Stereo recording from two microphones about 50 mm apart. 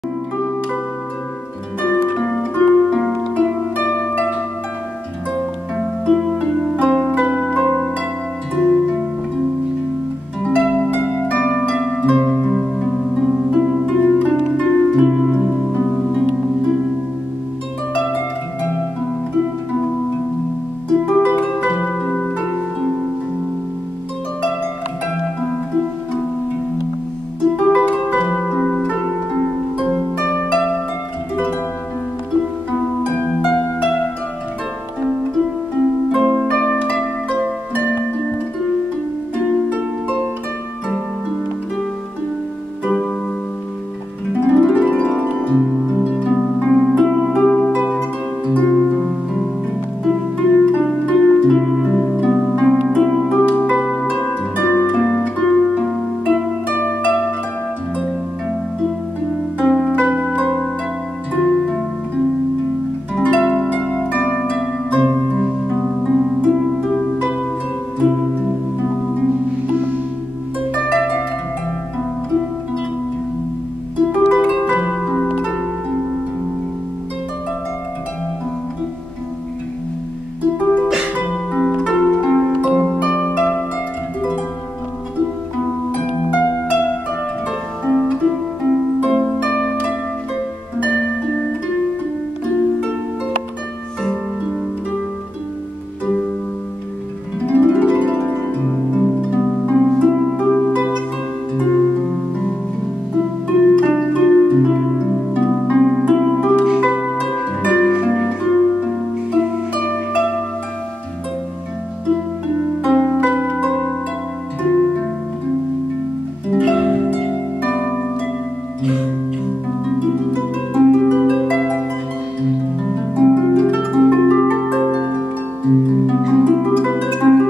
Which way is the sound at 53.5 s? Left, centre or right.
Left.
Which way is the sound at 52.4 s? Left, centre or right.
Centre.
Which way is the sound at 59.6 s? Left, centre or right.
Centre.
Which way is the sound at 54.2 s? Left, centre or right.
Left.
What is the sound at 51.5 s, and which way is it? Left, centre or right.
Music, centre.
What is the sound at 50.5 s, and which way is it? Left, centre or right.
Harp, centre.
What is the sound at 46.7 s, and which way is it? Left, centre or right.
Harp, centre.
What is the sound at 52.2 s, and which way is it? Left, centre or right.
Harp, centre.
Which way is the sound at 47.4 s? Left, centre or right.
Centre.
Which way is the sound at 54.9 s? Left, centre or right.
Centre.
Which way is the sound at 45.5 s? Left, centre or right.
Centre.